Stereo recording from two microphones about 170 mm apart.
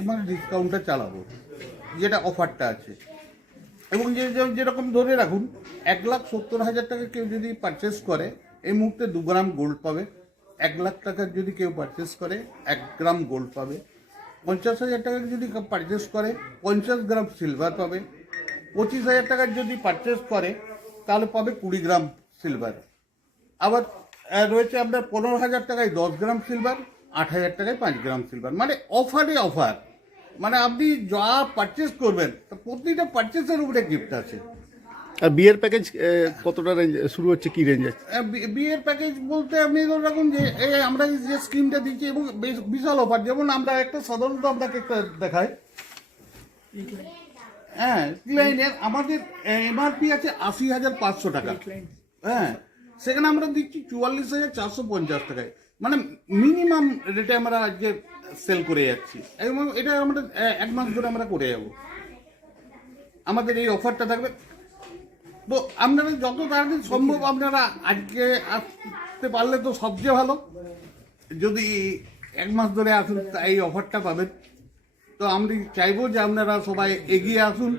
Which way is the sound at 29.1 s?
30° right (ahead or behind).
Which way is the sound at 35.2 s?
Centre (ahead or behind).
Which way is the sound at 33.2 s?
35° right (ahead or behind).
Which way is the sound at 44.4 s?
25° right (ahead or behind).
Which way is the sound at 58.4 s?
35° right (ahead or behind).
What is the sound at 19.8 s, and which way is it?
Speech, 25° right (ahead or behind).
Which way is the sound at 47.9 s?
35° right (ahead or behind).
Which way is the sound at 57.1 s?
35° right (ahead or behind).